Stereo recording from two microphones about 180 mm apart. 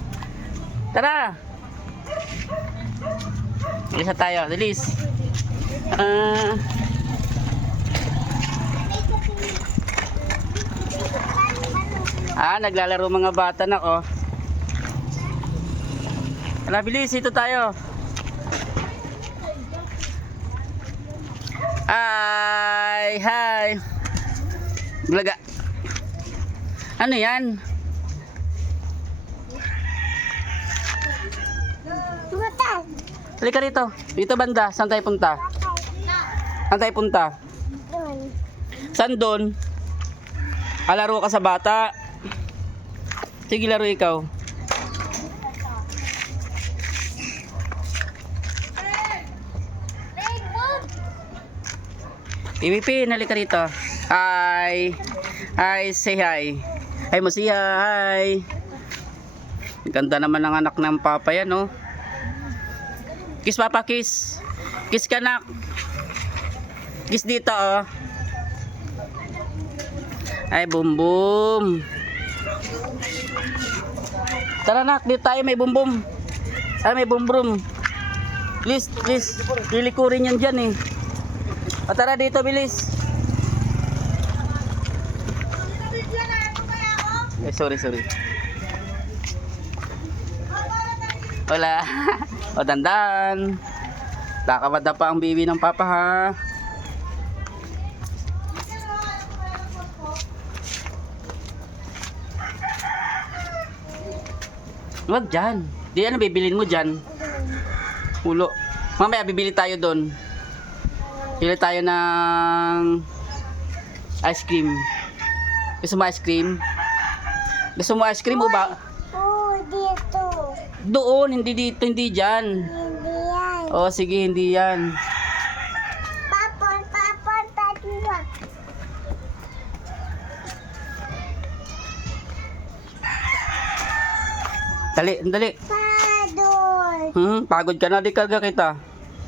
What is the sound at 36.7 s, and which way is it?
Speech, 10° left (ahead or behind).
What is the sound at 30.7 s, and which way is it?
Chicken, 5° left (ahead or behind).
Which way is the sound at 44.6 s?
70° left (ahead or behind).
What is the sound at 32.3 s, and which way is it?
Children playing, 15° right (ahead or behind).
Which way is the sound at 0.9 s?
10° right (ahead or behind).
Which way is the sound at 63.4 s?
Centre (ahead or behind).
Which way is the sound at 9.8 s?
70° left (ahead or behind).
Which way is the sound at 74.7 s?
20° right (ahead or behind).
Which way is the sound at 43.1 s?
15° left (ahead or behind).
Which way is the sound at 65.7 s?
75° left (ahead or behind).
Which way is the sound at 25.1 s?
10° left (ahead or behind).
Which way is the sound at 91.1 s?
5° left (ahead or behind).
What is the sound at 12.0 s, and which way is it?
Speech, 5° left (ahead or behind).